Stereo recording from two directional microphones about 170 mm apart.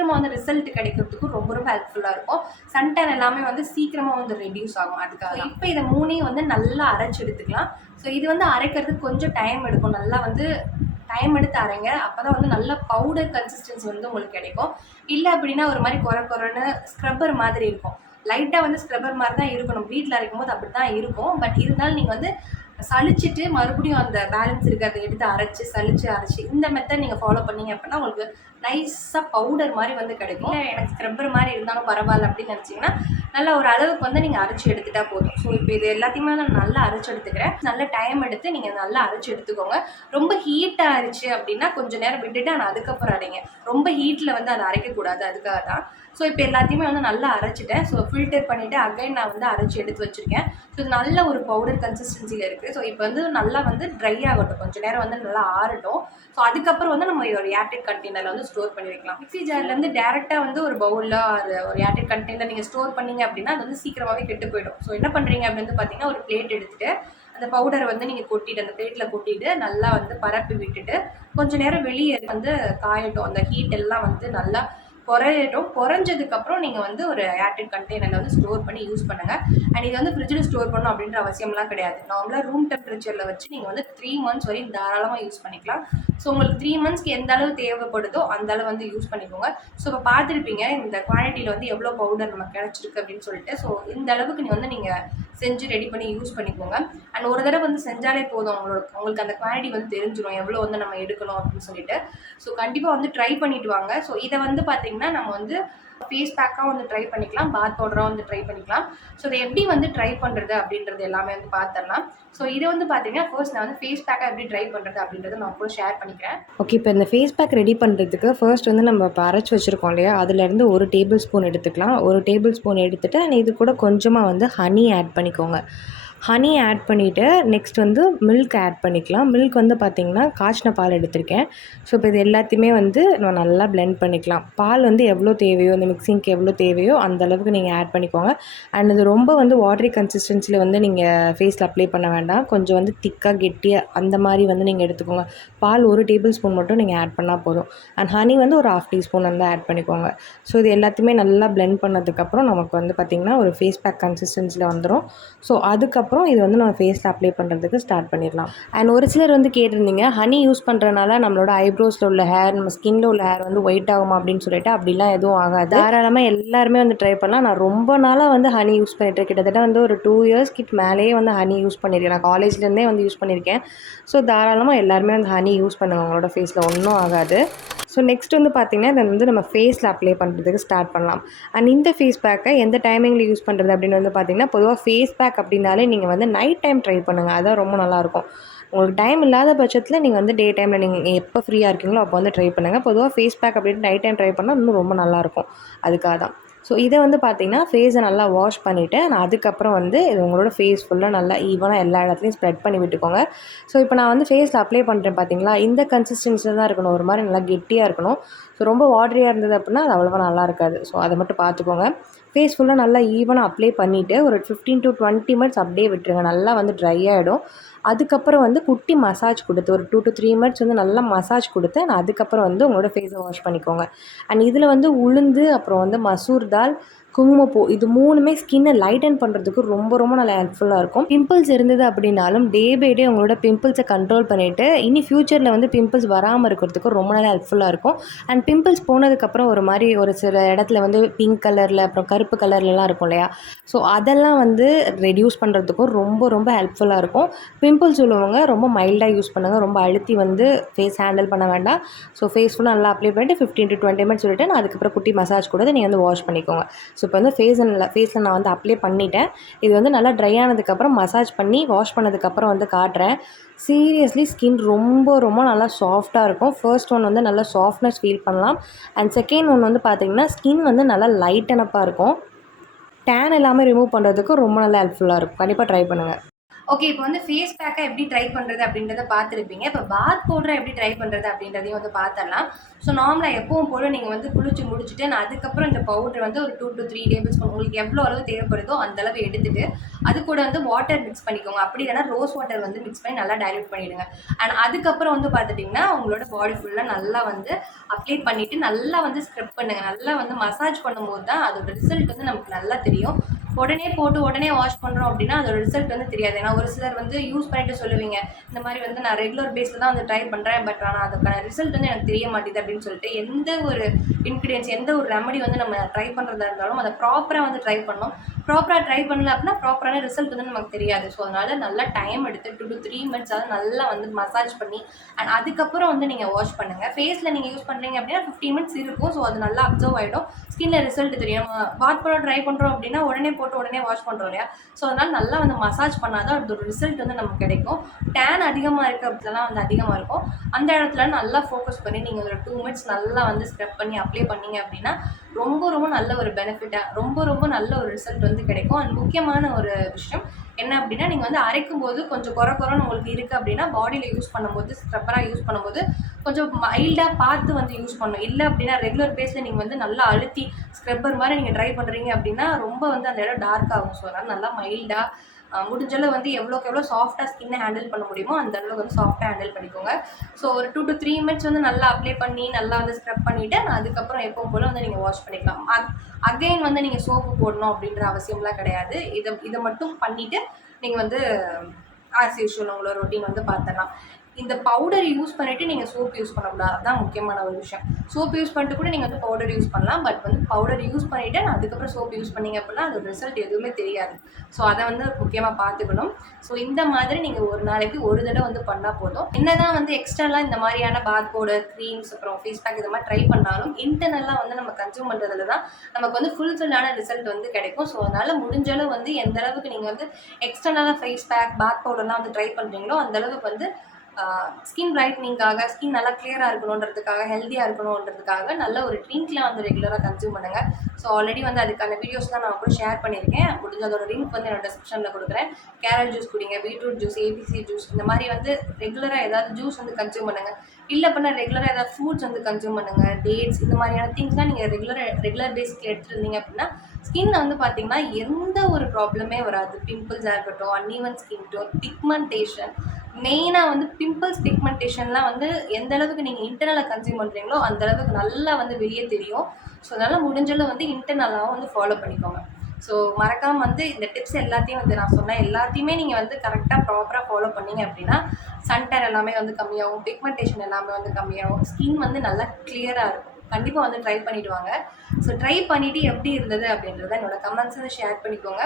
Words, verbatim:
சீக்கிரமாக வந்து ரிசல்ட் கிடைக்கிறதுக்கும் ரொம்ப ரொம்ப ஹெல்ப்ஃபுல்லாக இருக்கும். சன்டேன் எல்லாமே வந்து சீக்கிரமாக வந்து ரெடியூஸ் ஆகும். அதுக்காக இப்போ இதை மூணையும் வந்து நல்லா அரைச்சி எடுத்துக்கலாம். ஸோ இது வந்து அரைக்கிறதுக்கு கொஞ்சம் டைம் எடுக்கும். நல்லா வந்து டைம் எடுத்து அரைங்க. அப்போ தான் வந்து நல்ல பவுடர் கன்சிஸ்டன்சி வந்து உங்களுக்கு கிடைக்கும். இல்லை அப்படின்னா ஒரு மாதிரி குறை குறைன்னு ஸ்க்ரப்பர் மாதிரி இருக்கும். லைட்டாக வந்து ஸ்க்ரப்பர் மாதிரி தான் இருக்கணும். வீட்டில் அரைக்கும் போது அப்படி தான் இருக்கும். பட் இருந்தாலும் நீங்கள் வந்து சளிச்சிட்டு மறுபடியும் அந்த பேலன்ஸ் இருக்கிறத எடுத்து அரைச்சி சளிச்சு அரைச்சி இந்த மெத்தட் நீங்கள் ஃபாலோ பண்ணிங்க அப்படின்னா உங்களுக்கு நைஸாக பவுடர் மாதிரி வந்து கிடைக்கும். எனக்கு ஸ்க்ரப்பர் மாதிரி இருந்தாலும் பரவாயில்ல அப்படின்னு நினச்சிங்கன்னா நல்லா ஒரு அளவுக்கு வந்து நீங்கள் அரைச்சி எடுத்துகிட்டா போதும். ஸோ இப்போ இது எல்லாத்தையுமே நான் நல்லா அரைச்சி எடுத்துக்கிறேன். நல்ல டைம் எடுத்து நீங்கள் நல்லா அரைச்சி எடுத்துக்கோங்க. ரொம்ப ஹீட்டாக அரைச்சி அப்படின்னா கொஞ்சம் நேரம் விட்டுட்டு ஆனால் அதுக்கப்புறம் அரைங்க. ரொம்ப ஹீட்டில் வந்து அதை அரைக்கக்கூடாது. அதுக்காக தான். ஸோ இப்போ எல்லாத்தையுமே வந்து நல்லா அரைச்சிட்டேன். ஸோ ஃபில்டர் பண்ணிவிட்டு அகைன் நான் வந்து அரைச்சி எடுத்து வச்சுருக்கேன். ஸோ இது நல்ல ஒரு பவுடர் கன்சிஸ்டன்சியில் இருக்குது. ஸோ இப்போ வந்து நல்லா வந்து ட்ரை ஆகட்டும். கொஞ்சம் நேரம் வந்து நல்லா ஆறட்டும். ஸோ அதுக்கப்புறம் வந்து நம்ம ஒரு ஏர்டைட் கண்டெய்னரில் வந்து ஸ்டோர் பண்ணி வைக்கலாம். மிக்ஸி ஜார்லேருந்து டேரெக்டாக வந்து ஒரு பவுலில் ஒரு ஏர்டைட் கண்டெய்னர் நீங்கள் ஸ்டோர் பண்ணிங்க அப்படின்னா அது வந்து சீக்கிரமாகவே கெட்டு போயிடும். ஸோ என்ன பண்ணுறீங்க அப்படின்னு பார்த்தீங்கன்னா ஒரு பிளேட் எடுத்துகிட்டு அந்த பவுடரை வந்து நீங்கள் கொட்டிட்டு அந்த பிளேட்டில் கொட்டிட்டு நல்லா வந்து பரப்பி விட்டுட்டு கொஞ்சம் நேரம் வெளியே வந்து காயட்டும். அந்த ஹீட் எல்லாம் வந்து நல்லா குறையட்டும். குறைஞ்சதுக்கப்புறம் நீங்கள் வந்து ஒரு ஏர்டைட் கண்டெய்னரில் வந்து ஸ்டோர் பண்ணி யூஸ் பண்ணுங்கள். அண்ட் இது வந்து ஃப்ரிட்ஜில் ஸ்டோர் பண்ணணும் அப்படின்ற அவசியம்லாம் கிடையாது. நார்மலாக ரூம் டெம்பரேச்சரில் வச்சு நீங்கள் வந்து த்ரீ மந்த்ஸ் வரையும் தாராளமாக யூஸ் பண்ணிக்கலாம். ஸோ உங்களுக்கு த்ரீ மந்த்ஸ்க்கு எந்த அளவு தேவைப்படுதோ அந்த அளவு வந்து யூஸ் பண்ணிக்கோங்க. ஸோ இப்போ பார்த்துருப்பீங்க இந்த குவான்டிட்டியில் வந்து எவ்வளோ பவுடர் நமக்கு கிடச்சிருக்கு அப்படின்னு சொல்லிட்டு. ஸோ இந்த அளவுக்கு நீ வந்து நீங்கள் செஞ்சு ரெடி பண்ணி யூஸ் பண்ணிக்கோங்க. அண்ட் ஒரு தடவை வந்து செஞ்சாலே போதும். உங்களோட உங்களுக்கு அந்த குவான்டிட்டி வந்து தெரிஞ்சிடும் எவ்வளோ வந்து நம்ம எடுக்கணும் அப்படின்னு சொல்லிட்டு. ஸோ கண்டிப்பாக வந்து ட்ரை பண்ணிவிட்டு வாங்க. ஸோ இதை வந்து பார்த்திங்கன்னா நம்ம வந்து ஃபேஸ் பேக்காக வந்து ட்ரை பண்ணிக்கலாம். பாத் பவுடராக வந்து ட்ரை பண்ணிக்கலாம். ஸோ இதை எப்படி வந்து ட்ரை பண்ணுறது அப்படின்றது எல்லாமே வந்து பார்த்துடலாம். ஸோ இதை வந்து பார்த்தீங்கன்னா ஃபர்ஸ்ட் நான் வந்து ஃபேஸ் பேக்காக எப்படி ட்ரை பண்ணுறது அப்படின்றத நான் கூட ஷேர் பண்ணிக்கிறேன். ஓகே, இப்போ இந்த ஃபேஸ் பேக் ரெடி பண்ணுறதுக்கு ஃபர்ஸ்ட் வந்து நம்ம இப்போ அரைச்சி வச்சுருக்கோம் இல்லையா, அதுலேருந்து ஒரு டேபிள் ஸ்பூன் எடுத்துக்கலாம். ஒரு டேபிள் ஸ்பூன் எடுத்துகிட்டு இது கூட கொஞ்சமாக வந்து ஹனி ஆட் பண்ணிக்கோங்க. ஹனி ஆட் பண்ணிவிட்டு நெக்ஸ்ட் வந்து மில்க் ஆட் பண்ணிக்கலாம். மில்க் வந்து பார்த்திங்கன்னா காய்ச்சின பால் எடுத்திருக்கேன். ஸோ இப்போ இது எல்லாத்தையுமே வந்து நம்ம நல்லா பிளெண்ட் பண்ணிக்கலாம். பால் வந்து எவ்வளோ தேவையோ இந்த மிக்சிங்க்கு எவ்வளோ தேவையோ அந்த அளவுக்கு நீங்கள் ஆட் பண்ணிக்கோங்க. அண்ட் இது ரொம்ப வந்து வாட்டரி கன்சிஸ்டன்சியில் வந்து நீங்கள் ஃபேஸில் அப்ளை பண்ண வேண்டாம். கொஞ்சம் வந்து திக்காக கெட்டியாக அந்த மாதிரி வந்து நீங்கள் எடுத்துக்கோங்க. பால் ஒரு டேபிள் ஸ்பூன் மட்டும் நீங்கள் ஆட் பண்ணால் போதும். அண்ட் ஹனி வந்து ஒரு ஹாஃப் டீஸ்பூன் வந்து ஆட் பண்ணிக்கோங்க. ஸோ இது எல்லாத்தையுமே நல்லா பிளெண்ட் பண்ணதுக்கப்புறம் நமக்கு வந்து பார்த்திங்கன்னா ஒரு ஃபேஸ் பேக் கன்சிஸ்டன்சியில் வந்துடும். ஸோ அதுக்கப்புறம் அப்புறம் இது வந்து நம்ம ஃபேஸில் அப்ளை பண்ணுறதுக்கு ஸ்டார்ட் பண்ணிடலாம். அண்ட் ஒரு சிலர் வந்து கேட்டிருந்தீங்க ஹனி யூஸ் பண்ணுறதுனால நம்மளோட ஐப்ரோஸில் உள்ள ஹேர் நம்ம ஸ்கின்னில் உள்ள ஹேர் வந்து ஒயிட் ஆகுமா அப்படின்னு சொல்லிட்டு. அப்படிலாம் எதுவும் ஆகாது. தாராளமாக எல்லாருமே வந்து ட்ரை பண்ணலாம். நான் ரொம்ப நாளாக வந்து ஹனி யூஸ் பண்ணிட்டு கிட்டத்தட்ட வந்து ஒரு டூ இயர்ஸ் கிட்ட மேலேயே வந்து ஹனி யூஸ் பண்ணியிருக்கேன். நான் காலேஜ்லேருந்தே வந்து யூஸ் பண்ணியிருக்கேன். ஸோ தாராளமாக எல்லாருமே வந்து ஹனி யூஸ் பண்ணுவாங்க. அவங்களோட ஃபேஸில் ஒன்றும் ஆகாது. ஸோ நெக்ஸ்ட் வந்து பார்த்திங்கன்னா இதை வந்து நம்ம ஃபேஸில் அப்ளை பண்ணுறதுக்கு ஸ்டார்ட் பண்ணலாம். அண்ட் இந்த ஃபேஸ் பேக்கை எந்த டைமிங்கில் யூஸ் பண்ணுறது அப்படின்னு வந்து பார்த்திங்கன்னா பொதுவாக ஃபேஸ் பேக் அப்படின்னாலே நீங்கள் வந்து நைட் டைம் ட்ரை பண்ணுங்கள். அதான் ரொம்ப நல்லாயிருக்கும். உங்களுக்கு டைம் இல்லாத பட்சத்தில் நீங்கள் வந்து டே டைமில் நீங்கள் எப்போ ஃப்ரீயாக இருக்கீங்களோ அப்போ வந்து ட்ரை பண்ணுங்கள். பொதுவாக ஃபேஸ் பேக் அப்படின்னு நைட் டைம் ட்ரை பண்ணால் இன்னும் ரொம்ப நல்லாயிருக்கும். அதுக்காக தான். ஸோ இதை வந்து பார்த்திங்கன்னா ஃபேஸை நல்லா வாஷ் பண்ணிவிட்டு நான் அதுக்கப்புறம் வந்து இது உங்களோட ஃபேஸ் ஃபுல்லாக நல்லா ஈவனாக எல்லா இடத்துலையும் ஸ்ப்ரெட் பண்ணி விட்டுக்கோங்க. ஸோ இப்போ நான் வந்து ஃபேஸில் அப்ளை பண்ணுறேன் பார்த்திங்களா, இந்த கன்சிஸ்டன்சியில் தான் இருக்கணும். ஒரு மாதிரி நல்லா கெட்டியாக இருக்கணும். ஸோ ரொம்ப வாட்டரியாக இருந்தது அப்படின்னா அது அவ்வளோவா நல்லா இருக்காது. ஸோ அதை மட்டும் பார்த்துக்கோங்க. ஃபேஸ் ஃபுல்லாக நல்லா ஈவனாக அப்ளை பண்ணிவிட்டு ஒரு ஃபிஃப்டீன் டு டுவெண்ட்டி மினிட்ஸ் அப்படியே விட்டுருங்க. நல்லா வந்து ட்ரை ஆகிடும். அதுக்கப்புறம் வந்து குட்டி மசாஜ் கொடுத்து ஒரு டூ டு த்ரீ மினிட்ஸ் வந்து நல்லா மசாஜ் கொடுத்து நான் அதுக்கப்புறம் வந்து உங்களோட ஃபேஸை வாஷ் பண்ணிக்கோங்க. அண்ட் இதில் வந்து உளுந்து அப்புறம் வந்து மசூர் தால் குங்குமப்பூ இது மூணுமே ஸ்கின்னை லைட்டன் பண்ணுறதுக்கு ரொம்ப ரொம்ப நல்லா ஹெல்ப்ஃபுல்லாக இருக்கும். பிம்பிள்ஸ் இருந்தது அப்படின்னாலும் டே பை டே உங்களோட பிம்பிள்ஸை கண்ட்ரோல் பண்ணிவிட்டு இனி ஃப்யூச்சரில் வந்து பிம்பிள்ஸ் வராமல் இருக்கிறதுக்கு ரொம்ப நல்லா ஹெல்ப்ஃபுல்லாக இருக்கும். அண்ட் பிம்பிள்ஸ் போனதுக்கப்புறம் ஒரு மாதிரி ஒரு சில இடத்துல வந்து பிங்க் கலரில் அப்புறம் கருப்பு கலர்லலாம் இருக்கும் இல்லையா, ஸோ அதெல்லாம் வந்து ரெடியூஸ் பண்ணுறதுக்கும் ரொம்ப ரொம்ப ஹெல்ப்ஃபுல்லாக இருக்கும். பிம்பிள்ஸ் உள்ளவங்க ரொம்ப மைல்டாக யூஸ் பண்ணுங்கள். ரொம்ப அழுத்தி வந்து ஃபேஸ் ஹேண்டில் பண்ண வேண்டாம். ஸோ ஃபேஸ் ஃபுல்லாக நல்லா அப்ளை பண்ணிட்டு ஃபிஃப்டீன் டு டுவெண்ட்டி மினிட்ஸ் சொல்லிட்டு நான் அதுக்கப்புறம் குட்டி மசாஜ் கொடுத்து நீங்கள் வந்து வாஷ் பண்ணிக்கோங்க. ஸோ இப்போ வந்து ஃபேஸ் ஃபேஸில் நான் வந்து அப்ளை பண்ணிட்டேன். இது வந்து நல்லா ட்ரை ஆனதுக்கப்புறம் மசாஜ் பண்ணி வாஷ் பண்ணதுக்கப்புறம் வந்து காட்டுறேன். சீரியஸ்லி ஸ்கின் ரொம்ப ரொம்ப நல்லா சாஃப்டாக இருக்கும். ஃபர்ஸ்ட் ஒன் வந்து நல்லா சாஃப்ட்னஸ் ஃபீல் பண்ணலாம். அண்ட் செகண்ட் ஒன் வந்து பார்த்திங்கன்னா ஸ்கின் வந்து நல்லா லைட்டனப்பாக இருக்கும். டேன் எல்லாமே ரிமூவ் பண்ணுறதுக்கு ரொம்ப நல்லா ஹெல்ப்ஃபுல்லாக இருக்கும். கண்டிப்பாக ட்ரை பண்ணுங்கள். ஓகே, இப்போ வந்து ஃபேஸ் பேக்கை எப்படி ட்ரை பண்ணுறது அப்படின்றத பார்த்துருப்பீங்க. இப்போ பாத் பவுடரை எப்படி ட்ரை பண்ணுறது அப்படின்றதையும் வந்து பார்த்துடலாம். ஸோ நார்மலாக எப்பவும் போல் நீங்கள் வந்து குளிச்சு முடிச்சுட்டு நான் அதுக்கப்புறம் இந்த பவுடர் வந்து ஒரு டூ டு த்ரீ டேபிள்ஸ் உங்களுக்கு எவ்வளோ அளவு தேவைப்படுதோ அந்தளவு எடுத்துகிட்டு அது கூட வந்து வாட்டர் மிக்ஸ் பண்ணிக்கோங்க. அப்படி இல்லைனா ரோஸ் வாட்டர் வந்து மிக்ஸ் பண்ணி நல்லா டைல்யூட் பண்ணிவிடுங்க. அண்ட் அதுக்கப்புறம் வந்து பார்த்துட்டிங்கன்னா உங்களோட பாடி ஃபுல்லாக நல்லா வந்து அப்ளை பண்ணிவிட்டு நல்லா வந்து ஸ்க்ரப் பண்ணுங்கள். நல்லா வந்து மசாஜ் பண்ணும்போது தான் அதோட ரிசல்ட் வந்து நமக்கு நல்லா தெரியும். உடனே போட்டு உடனே வாஷ் பண்ணுறோம் அப்படின்னா அதோட ரிசல்ட் வந்து தெரியாது. ஏன்னா ஒரு சிலர் வந்து யூஸ் பண்ணிட்டு சொல்லுவீங்க, இந்த மாதிரி வந்து நான் ரெகுலர் பேஸில் தான் வந்து ட்ரை பண்ணுறேன், பட் ஆனால் அதுக்கான ரிசல்ட் வந்து எனக்கு தெரிய மாட்டேது அப்படின்னு சொல்லிட்டு எந்த ஒரு இன்க்ரீடியன்ஸ் எந்த ஒரு ரெமடி வந்து நம்ம ட்ரை பண்ணுறதா இருந்தாலும் அதை ப்ராப்பராக வந்து ட்ரை பண்ணணும். ப்ராப்பராக ட்ரை பண்ணல அப்படின்னா ப்ராப்பரான ரிசல்ட் வந்து நமக்கு தெரியாது. ஸோ அதனால் நல்லா டைம் எடுத்து டூ டு த்ரீ மினிட்ஸ் அதாவது நல்லா வந்து மசாஜ் பண்ணி அண்ட் அதுக்கப்புறம் வந்து நீங்கள் வாஷ் பண்ணுங்கள். ஃபேஸில் நீங்கள் யூஸ் பண்ணுறீங்க அப்படின்னா ஃபிஃப்டீன் மினிட்ஸ் இருக்கும். ஸோ அது நல்லா அப்சர்வ் ஆகிடும், ஸ்கின்ல ரிசல்ட் தெரியும். பாத் பவுடர் ட்ரை பண்ணுறோம் அப்படின்னா உடனே போட்டு உடனே வாஷ் பண்ணுறோம் இல்லையா? ஸோ அதனால் நல்லா வந்து மசாஜ் பண்ணால் தான் அதோட ரிசல்ட் வந்து நமக்கு கிடைக்கும். டேன் அதிகமாக இருக்க அப்படிலாம் வந்து அதிகமாக இருக்கும். அந்த இடத்துல நல்லா ஃபோக்கஸ் பண்ணி நீங்கள் ஒரு டூ மினிட்ஸ் நல்லா வந்து ஸ்க்ரப் பண்ணி அப்ளை பண்ணிங்க அப்படின்னா ரொம்ப ரொம்ப நல்ல ஒரு பெனிஃபிட்டாக ரொம்ப ரொம்ப நல்ல ஒரு ரிசல்ட் வந்து கிடைக்கும். அண்ட் முக்கியமான ஒரு விஷயம் என்ன அப்படின்னா நீங்கள் வந்து அரைக்கும் போது கொஞ்சம் குறை குறைன்னு உங்களுக்கு இருக்குது அப்படின்னா பாடியில் யூஸ் பண்ணும்போது ஸ்க்ரப்பராக யூஸ் பண்ணும்போது கொஞ்சம் மைல்டாக பார்த்து வந்து யூஸ் பண்ணணும். இல்லை அப்படின்னா ரெகுலர் பேஸில் நீங்கள் வந்து நல்லா அழுத்தி ஸ்க்ரப்பர் மாதிரி நீங்கள் ட்ரை பண்ணுறீங்க அப்படின்னா ரொம்ப வந்து அந்த இடம் டார்க் ஆகும். ஸோ அதனால் நல்லா மைல்டாக முடிஞ்சளவு வந்து எவ்வளோக்கு எவ்வளோ சாஃப்டாக ஸ்கின்னை ஹேண்டில் பண்ண முடியுமோ அந்த அளவுக்கு வந்து சாஃப்டாக ஹேண்டில் பண்ணிக்கோங்க. ஸோ ஒரு டூ டு த்ரீ மினிட்ஸ் வந்து நல்லா அப்ளை பண்ணி நல்லா வந்து ஸ்க்ரப் பண்ணிவிட்டு அதுக்கப்புறம் எப்பவும் போல் வந்து நீங்கள் வாஷ் பண்ணிக்கலாம். அகைன் வந்து நீங்கள் சோப்பு போடணும் அப்படின்ற அவசியம்லாம் கிடையாது. இதை இதை மட்டும் பண்ணிவிட்டு நீங்கள் வந்து ஆஸ் யூஷுவல் உங்களோட ரொட்டீன் வந்து பார்த்துடலாம். இந்த பவுடர் யூஸ் பண்ணிவிட்டு நீங்கள் சோப் யூஸ் பண்ணக்கூடாது, அதுதான் முக்கியமான ஒரு விஷயம். சோப் யூஸ் பண்ணிட்டு கூட நீங்கள் வந்து பவுடர் யூஸ் பண்ணலாம். பட் வந்து பவுடர் யூஸ் பண்ணிவிட்டு அதுக்கப்புறம் சோப் யூஸ் பண்ணிங்க அப்படின்னா அதோட ரிசல்ட் எதுவுமே தெரியாது. ஸோ அதை வந்து முக்கியமாக பார்த்துக்கணும். ஸோ இந்த மாதிரி நீங்கள் ஒரு நாளைக்கு ஒரு தடவை வந்து பண்ணால் போதும். என்ன தான் வந்து எக்ஸ்டர்னலாக இந்த மாதிரியான பாத் பவுடர், க்ரீம்ஸ், அப்புறம் ஃபேஸ் பேக் இது மாதிரி ட்ரை பண்ணாலும் இன்டர்னலாக வந்து நம்ம கன்சியூம் பண்ணுறதுல தான் நமக்கு வந்து ஃபுல்ஃபில்லான ரிசல்ட் வந்து கிடைக்கும். ஸோ அதனால் முடிஞ்சளவு வந்து எந்த அளவுக்கு நீங்கள் வந்து எக்ஸ்டர்னலாக ஃபேஸ் பேக், பாத் பவுடர்லாம் வந்து ட்ரை பண்ணுறீங்களோ அந்தளவுக்கு வந்து ஸ்கின் பிரைட்னிங்காக ஸ்கின் நல்லா கிளியராக இருக்கணுன்றதுக்காக ஹெல்த்தியாக இருக்கணுன்றதுக்காக நல்ல ஒரு ட்ரிங்க்லாம் வந்து ரெகுலராக கன்சியூம் பண்ணுங்கள். ஸோ ஆல்ரெடி வந்து அதுக்கான வீடியோஸ் தான் நான் கூட ஷேர் பண்ணியிருக்கேன். முடிஞ்ச அதோட லிங்க் வந்து என்னோட டிஸ்கிரிப்ஷனில் கொடுக்குறேன். கேரட் ஜூஸ் குடிங்க, பீட்ரூட் ஜூஸ், ஏபிசி ஜூஸ், இந்த மாதிரி வந்து ரெகுலராக ஏதாவது ஜூஸ் வந்து கன்சியூம் பண்ணுங்கள். இல்லை அப்படின்னா ரெகுலராக ஏதாவது ஃப்ரூட்ஸ் வந்து கன்சியூம் பண்ணுங்கள். டேட்ஸ், இந்த மாதிரியான திங்ஸ்லாம் நீங்கள் ரெகுலராக ரெகுலர் பேஸ்க்கு எடுத்துருந்தீங்க அப்படின்னா ஸ்கின்னில் வந்து பார்த்திங்கன்னா எந்த ஒரு ப்ராப்ளமே வராது. பிம்பிள்ஸாக இருக்கட்டும், அன்ஈவன் ஸ்கின் டோன், பிக்மெண்டேஷன், மெயினாக வந்து பிம்பிள்ஸ், பிக்மெண்டேஷன்லாம் வந்து எந்த அளவுக்கு நீங்கள் இன்டர்னலாக கன்சியூம் பண்ணுறீங்களோ அந்தளவுக்கு நல்லா வந்து வெளியே தெரியும். ஸோ அதனால் முடிஞ்சளவு வந்து இன்டர்னலாகவும் வந்து ஃபாலோ பண்ணிக்கோங்க. ஸோ மறக்காமல் வந்து இந்த டிப்ஸ் எல்லாத்தையும் வந்து நான் சொன்னேன் எல்லாத்தையுமே நீங்கள் வந்து கரெக்டாக ப்ராப்பராக ஃபாலோ பண்ணிங்க அப்படின்னா சன்டேன் எல்லாமே வந்து கம்மியாகும், பிக்மெண்டேஷன் எல்லாமே வந்து கம்மியாகும், ஸ்கின் வந்து நல்லா கிளியராக இருக்கும். கண்டிப்பாக வந்து ட்ரை பண்ணிவிட்டு வாங்க. ஸோ ட்ரை பண்ணிவிட்டு எப்படி இருந்தது அப்படின்றத என்னோடய கமெண்ட்ஸ் வந்து ஷேர் பண்ணிக்கோங்க.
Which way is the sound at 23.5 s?
5° right (ahead or behind).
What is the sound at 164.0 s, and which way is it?
Speech, 30° left (ahead or behind).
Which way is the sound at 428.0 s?
5° right (ahead or behind).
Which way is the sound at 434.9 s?
5° right (ahead or behind).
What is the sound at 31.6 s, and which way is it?
A woman's voice, 5° right (ahead or behind).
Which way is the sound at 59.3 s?
5° right (ahead or behind).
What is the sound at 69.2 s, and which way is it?
A woman's voice, 5° right (ahead or behind).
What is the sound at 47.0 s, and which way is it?
A woman's voice, 5° right (ahead or behind).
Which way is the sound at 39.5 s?
5° right (ahead or behind).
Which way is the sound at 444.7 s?
5° right (ahead or behind).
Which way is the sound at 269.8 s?
30° left (ahead or behind).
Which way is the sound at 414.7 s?
5° right (ahead or behind).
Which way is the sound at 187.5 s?
30° left (ahead or behind).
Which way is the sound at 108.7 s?
5° right (ahead or behind).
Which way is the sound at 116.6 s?
35° left (ahead or behind).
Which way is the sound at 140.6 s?
40° left (ahead or behind).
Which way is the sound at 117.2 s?
35° left (ahead or behind).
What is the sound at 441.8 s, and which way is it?
A woman's voice, 5° right (ahead or behind).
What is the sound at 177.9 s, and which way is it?
Speech, 35° left (ahead or behind).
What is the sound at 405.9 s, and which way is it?
A woman's voice, 5° right (ahead or behind).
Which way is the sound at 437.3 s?
5° right (ahead or behind).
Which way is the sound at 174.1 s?
40° left (ahead or behind).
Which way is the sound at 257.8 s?
35° left (ahead or behind).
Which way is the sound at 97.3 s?
5° right (ahead or behind).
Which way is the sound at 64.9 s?
5° right (ahead or behind).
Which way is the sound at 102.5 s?
5° right (ahead or behind).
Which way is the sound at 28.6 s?
5° right (ahead or behind).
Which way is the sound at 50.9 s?
5° right (ahead or behind).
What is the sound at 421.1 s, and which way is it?
A woman's voice, 5° right (ahead or behind).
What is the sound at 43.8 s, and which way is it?
A woman's voice, 5° right (ahead or behind).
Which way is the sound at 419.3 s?
5° right (ahead or behind).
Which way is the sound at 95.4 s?
5° right (ahead or behind).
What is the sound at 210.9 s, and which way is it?
A woman's voice, 35° left (ahead or behind).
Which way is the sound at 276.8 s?
5° right (ahead or behind).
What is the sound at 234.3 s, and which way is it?
A woman's voice, 45° left (ahead or behind).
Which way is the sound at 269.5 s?
20° left (ahead or behind).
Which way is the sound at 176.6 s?
Centre (ahead or behind).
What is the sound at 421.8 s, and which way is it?
A woman's voice, 5° right (ahead or behind).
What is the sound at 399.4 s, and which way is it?
A woman's voice, 5° right (ahead or behind).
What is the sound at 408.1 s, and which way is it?
A woman's voice, 5° right (ahead or behind).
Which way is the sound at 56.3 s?
5° right (ahead or behind).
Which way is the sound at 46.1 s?
5° right (ahead or behind).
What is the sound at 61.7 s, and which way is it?
A woman's voice, 5° right (ahead or behind).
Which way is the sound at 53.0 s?
5° right (ahead or behind).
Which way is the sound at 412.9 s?
5° right (ahead or behind).